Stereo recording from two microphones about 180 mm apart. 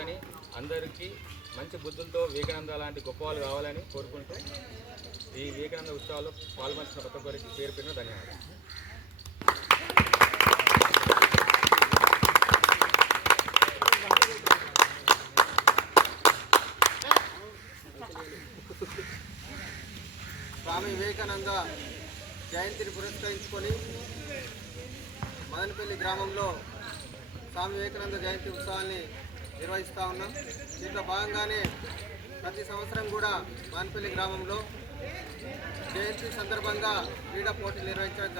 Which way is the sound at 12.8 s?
35° left (ahead or behind).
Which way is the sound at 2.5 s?
10° left (ahead or behind).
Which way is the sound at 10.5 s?
40° left (ahead or behind).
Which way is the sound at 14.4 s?
35° left (ahead or behind).